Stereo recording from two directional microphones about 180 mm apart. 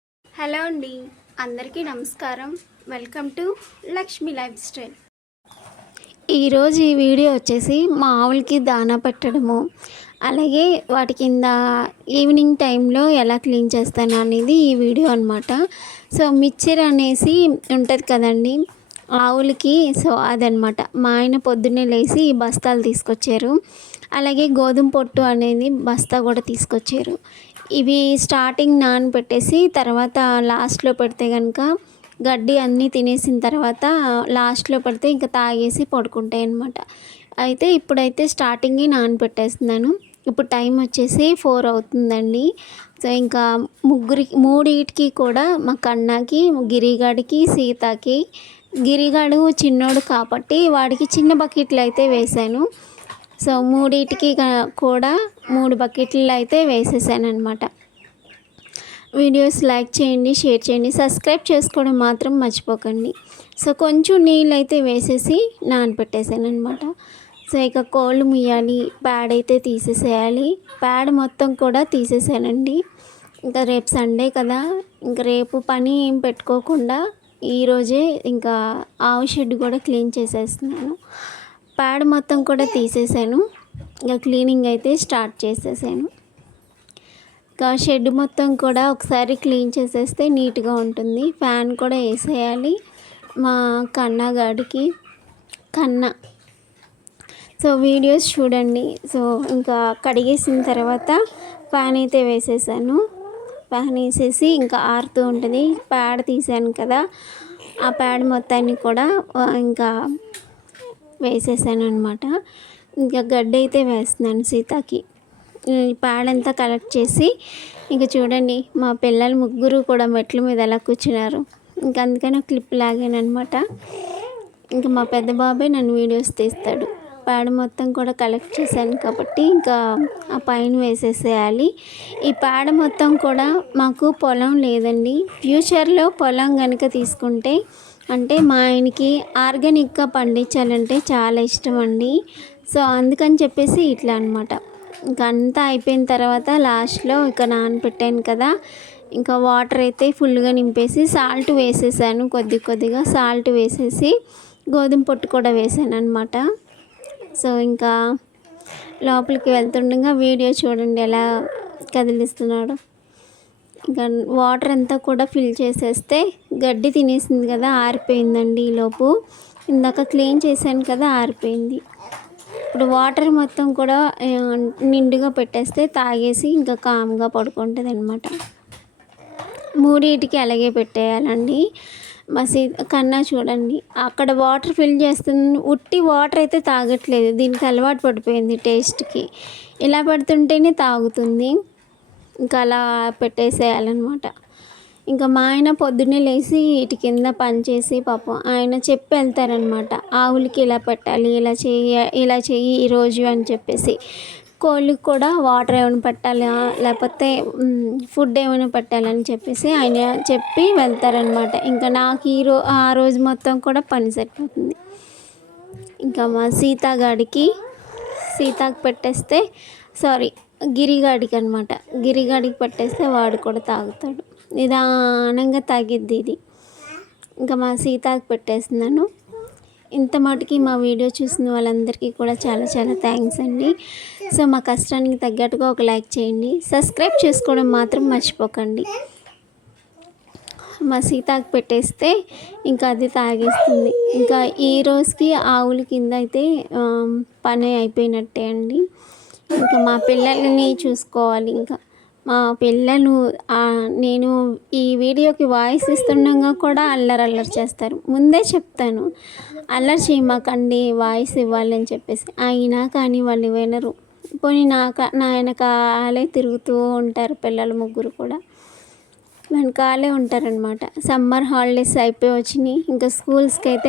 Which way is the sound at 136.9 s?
35° left (ahead or behind).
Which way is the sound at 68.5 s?
35° left (ahead or behind).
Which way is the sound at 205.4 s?
30° left (ahead or behind).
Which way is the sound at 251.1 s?
30° left (ahead or behind).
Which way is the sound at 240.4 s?
30° left (ahead or behind).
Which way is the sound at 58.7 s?
35° left (ahead or behind).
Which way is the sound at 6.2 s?
45° left (ahead or behind).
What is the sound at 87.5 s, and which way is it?
Speech, 35° left (ahead or behind).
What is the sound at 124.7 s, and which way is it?
A woman's voice, 35° left (ahead or behind).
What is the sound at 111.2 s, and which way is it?
A woman's voice, 30° left (ahead or behind).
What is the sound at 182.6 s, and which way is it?
A woman's voice, 35° left (ahead or behind).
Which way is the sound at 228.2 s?
30° left (ahead or behind).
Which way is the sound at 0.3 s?
Centre (ahead or behind).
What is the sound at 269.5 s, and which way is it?
Speech, 35° left (ahead or behind).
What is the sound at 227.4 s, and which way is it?
A woman's voice, 30° left (ahead or behind).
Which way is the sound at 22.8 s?
40° left (ahead or behind).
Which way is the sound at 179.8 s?
30° left (ahead or behind).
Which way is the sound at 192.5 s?
40° left (ahead or behind).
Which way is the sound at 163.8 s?
35° left (ahead or behind).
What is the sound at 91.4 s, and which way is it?
A woman's voice, 35° left (ahead or behind).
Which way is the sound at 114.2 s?
35° left (ahead or behind).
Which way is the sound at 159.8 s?
35° left (ahead or behind).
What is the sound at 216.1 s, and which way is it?
A woman's voice, 40° left (ahead or behind).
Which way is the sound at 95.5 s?
35° left (ahead or behind).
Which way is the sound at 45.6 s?
40° left (ahead or behind).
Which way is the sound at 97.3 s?
30° left (ahead or behind).